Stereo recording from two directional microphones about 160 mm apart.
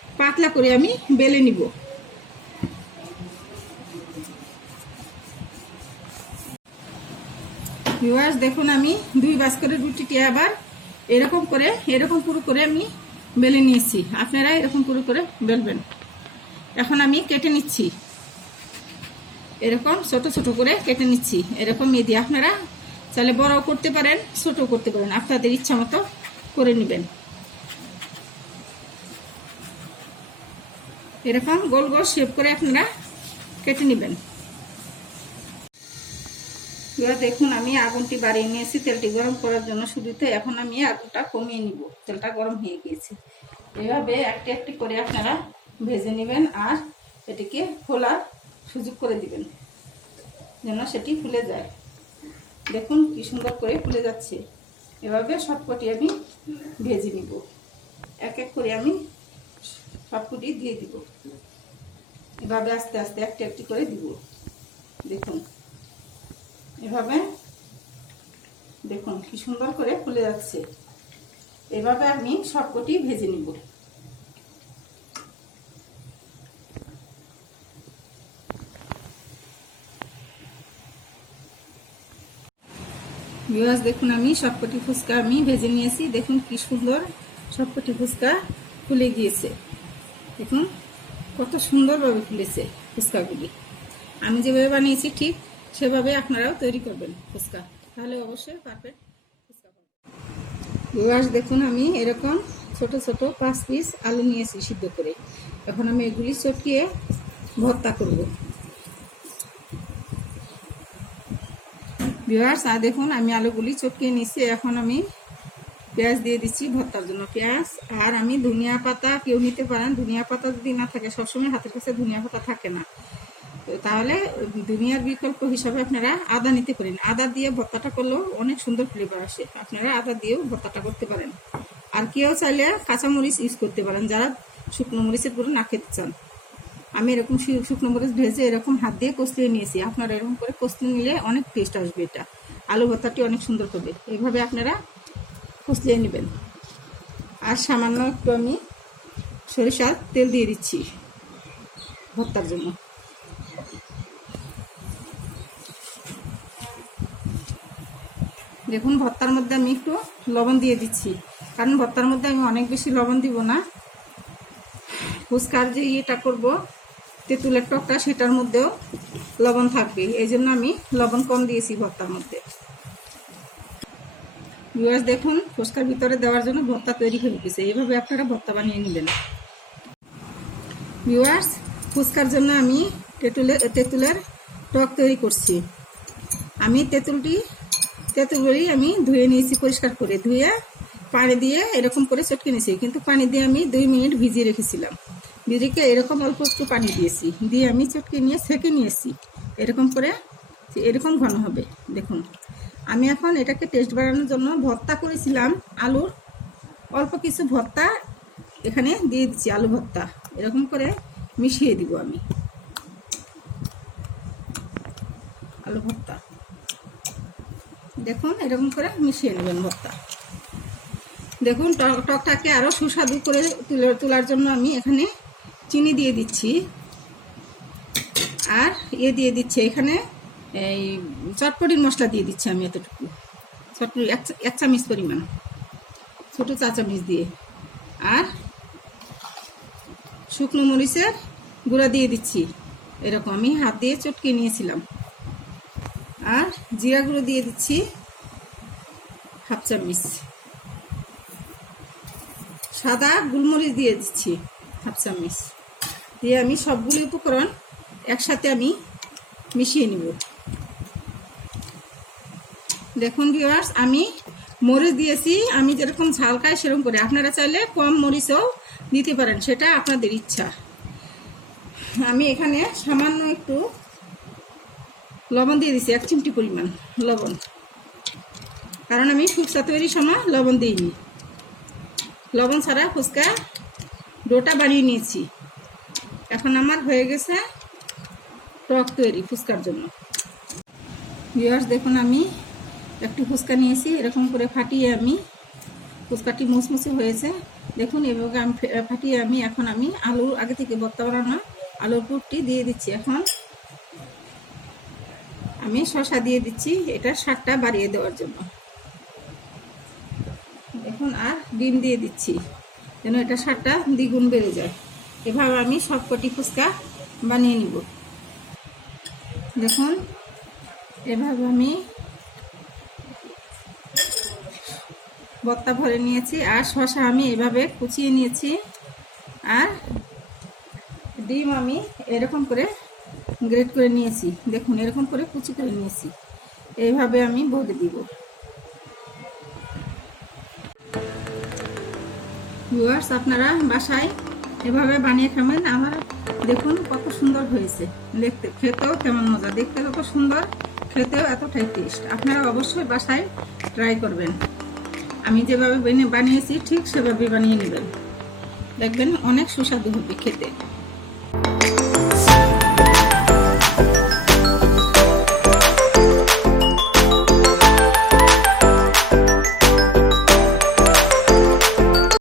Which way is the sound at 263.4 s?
70° left (ahead or behind).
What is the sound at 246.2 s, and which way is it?
A woman's voice, 60° left (ahead or behind).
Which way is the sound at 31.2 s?
75° left (ahead or behind).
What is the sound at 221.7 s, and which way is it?
Speech, 45° left (ahead or behind).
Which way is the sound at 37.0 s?
60° left (ahead or behind).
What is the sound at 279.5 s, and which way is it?
A woman's voice, 70° left (ahead or behind).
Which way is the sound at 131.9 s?
50° left (ahead or behind).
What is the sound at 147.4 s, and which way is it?
A man's voice, 55° left (ahead or behind).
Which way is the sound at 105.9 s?
65° left (ahead or behind).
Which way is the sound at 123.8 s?
60° left (ahead or behind).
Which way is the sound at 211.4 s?
90° left.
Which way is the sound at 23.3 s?
75° left (ahead or behind).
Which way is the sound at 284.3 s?
65° left (ahead or behind).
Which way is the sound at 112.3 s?
70° left (ahead or behind).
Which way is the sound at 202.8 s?
90° left.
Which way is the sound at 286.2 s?
60° left (ahead or behind).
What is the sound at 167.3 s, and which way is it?
Speech, 60° left (ahead or behind).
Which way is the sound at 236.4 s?
65° left (ahead or behind).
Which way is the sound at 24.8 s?
65° left (ahead or behind).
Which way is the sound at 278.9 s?
65° left (ahead or behind).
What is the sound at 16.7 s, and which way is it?
A woman's voice, 90° left.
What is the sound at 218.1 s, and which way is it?
A woman's voice, 90° left.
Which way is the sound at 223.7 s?
60° left (ahead or behind).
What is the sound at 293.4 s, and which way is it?
Speech, 90° left.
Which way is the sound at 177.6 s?
90° left.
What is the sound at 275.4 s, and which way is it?
A woman's voice, 75° left (ahead or behind).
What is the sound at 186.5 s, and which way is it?
A woman's voice, 65° left (ahead or behind).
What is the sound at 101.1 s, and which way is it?
A woman's voice, 65° left (ahead or behind).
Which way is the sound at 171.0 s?
40° left (ahead or behind).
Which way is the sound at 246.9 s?
70° left (ahead or behind).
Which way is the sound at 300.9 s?
75° left (ahead or behind).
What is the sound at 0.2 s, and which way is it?
A woman's voice, 90° left.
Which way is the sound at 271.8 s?
65° left (ahead or behind).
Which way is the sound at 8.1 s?
70° left (ahead or behind).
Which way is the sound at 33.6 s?
90° left.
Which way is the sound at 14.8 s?
80° left.